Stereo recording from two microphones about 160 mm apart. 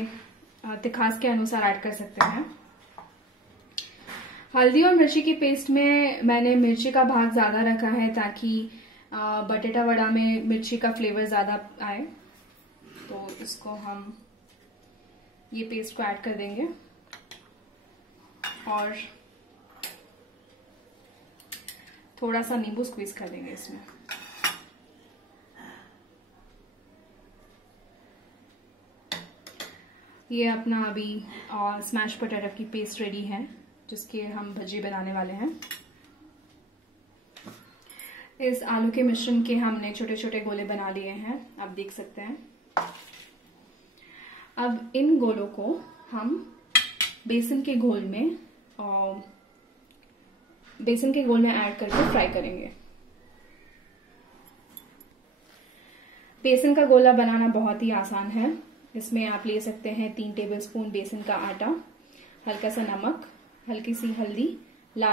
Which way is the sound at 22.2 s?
55° left (ahead or behind).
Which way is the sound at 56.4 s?
55° left (ahead or behind).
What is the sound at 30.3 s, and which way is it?
A woman's voice, 60° left (ahead or behind).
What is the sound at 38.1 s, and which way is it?
A woman's voice, 50° left (ahead or behind).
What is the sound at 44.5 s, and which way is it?
A woman's voice, 45° left (ahead or behind).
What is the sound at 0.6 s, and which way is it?
A woman's voice, 60° left (ahead or behind).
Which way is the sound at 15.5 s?
60° left (ahead or behind).